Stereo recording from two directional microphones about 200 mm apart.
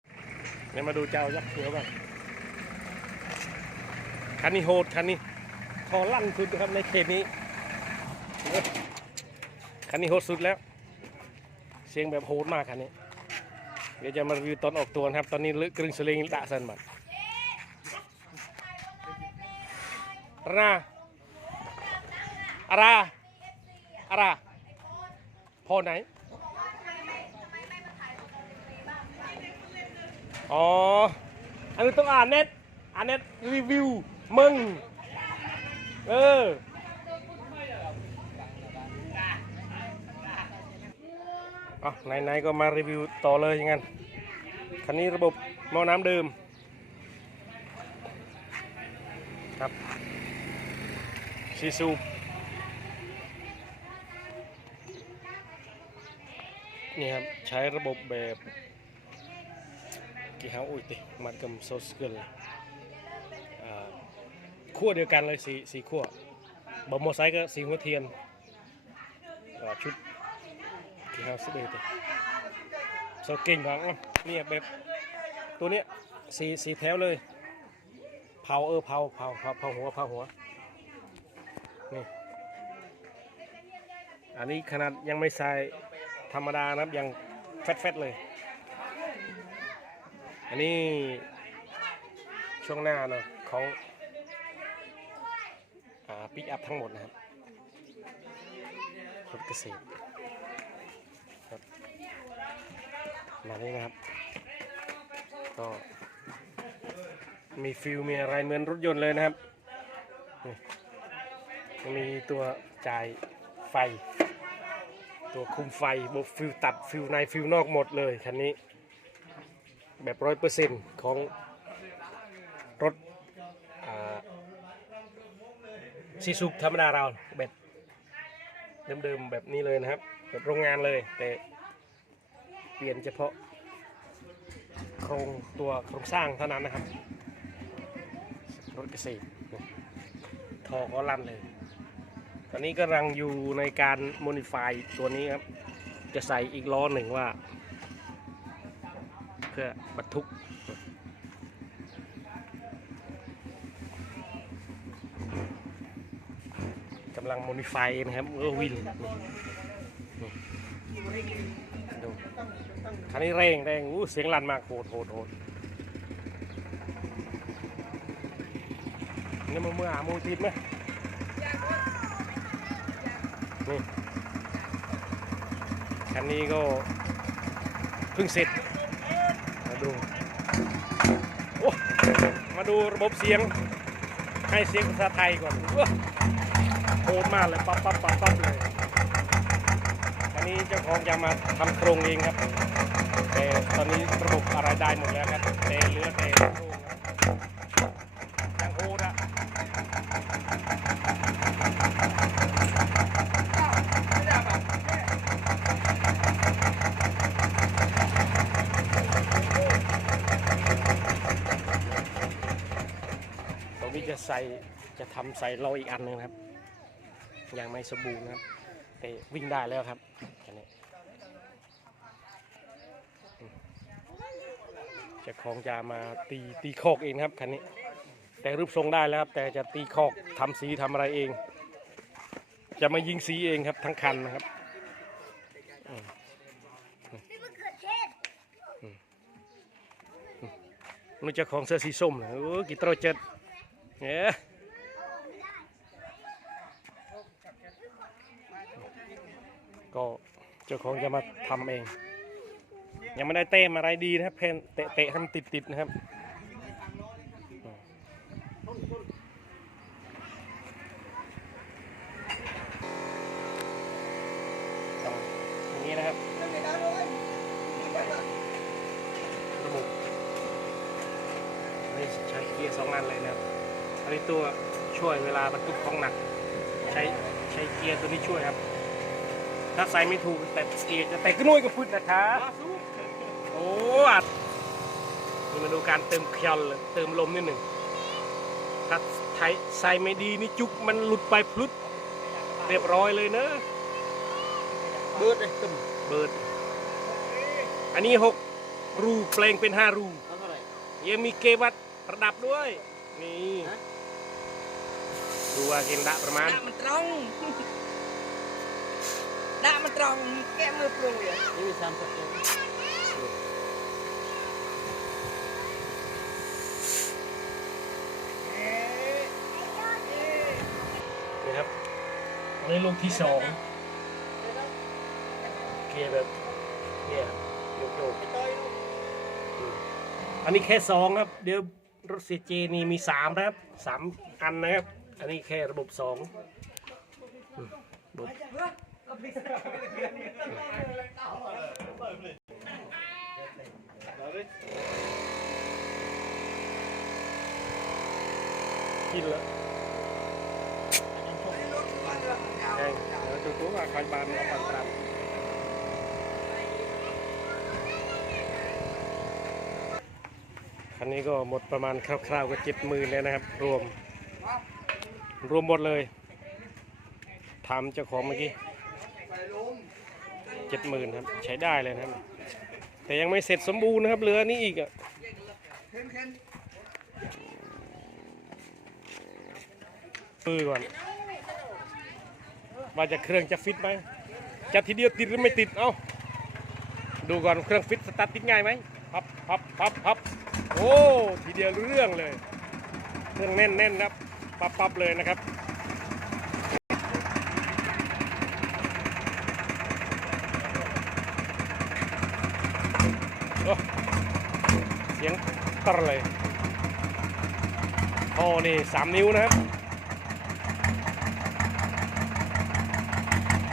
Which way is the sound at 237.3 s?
50° left (ahead or behind).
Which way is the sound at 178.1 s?
Centre (ahead or behind).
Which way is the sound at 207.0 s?
Centre (ahead or behind).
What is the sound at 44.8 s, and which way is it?
A man's voice, 10° left (ahead or behind).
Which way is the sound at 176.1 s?
Centre (ahead or behind).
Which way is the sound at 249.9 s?
Centre (ahead or behind).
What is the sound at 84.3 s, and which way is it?
Speech, 5° right (ahead or behind).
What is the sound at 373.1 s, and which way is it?
Speech, centre (ahead or behind).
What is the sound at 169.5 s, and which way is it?
Speech, 5° left (ahead or behind).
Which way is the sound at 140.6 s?
Centre (ahead or behind).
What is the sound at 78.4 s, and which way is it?
Speech, 25° left (ahead or behind).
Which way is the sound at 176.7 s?
10° left (ahead or behind).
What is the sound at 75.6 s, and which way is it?
Speech, 25° left (ahead or behind).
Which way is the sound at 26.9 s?
50° right (ahead or behind).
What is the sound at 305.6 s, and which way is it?
Speech, centre (ahead or behind).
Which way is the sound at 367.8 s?
10° left (ahead or behind).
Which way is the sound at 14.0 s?
Centre (ahead or behind).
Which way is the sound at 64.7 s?
30° left (ahead or behind).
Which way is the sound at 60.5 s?
30° left (ahead or behind).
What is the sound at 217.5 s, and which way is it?
Speech, centre (ahead or behind).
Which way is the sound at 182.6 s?
5° right (ahead or behind).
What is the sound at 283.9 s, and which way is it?
Speech, centre (ahead or behind).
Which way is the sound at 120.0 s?
15° left (ahead or behind).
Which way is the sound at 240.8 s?
Centre (ahead or behind).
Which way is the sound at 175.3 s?
10° left (ahead or behind).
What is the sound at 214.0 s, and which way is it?
Speech, centre (ahead or behind).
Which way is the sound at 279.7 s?
Centre (ahead or behind).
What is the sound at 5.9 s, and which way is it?
Speech, 20° right (ahead or behind).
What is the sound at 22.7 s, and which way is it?
Speech, centre (ahead or behind).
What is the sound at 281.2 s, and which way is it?
Speech, 20° right (ahead or behind).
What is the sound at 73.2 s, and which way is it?
Speech, 30° left (ahead or behind).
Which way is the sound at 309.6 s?
30° right (ahead or behind).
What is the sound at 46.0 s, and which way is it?
Speech, 5° left (ahead or behind).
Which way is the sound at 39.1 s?
40° right (ahead or behind).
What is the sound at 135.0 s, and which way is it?
Speech, 15° left (ahead or behind).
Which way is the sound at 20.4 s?
10° right (ahead or behind).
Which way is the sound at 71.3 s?
35° left (ahead or behind).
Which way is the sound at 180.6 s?
15° left (ahead or behind).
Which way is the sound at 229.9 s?
Centre (ahead or behind).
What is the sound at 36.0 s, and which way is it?
Speech, 10° right (ahead or behind).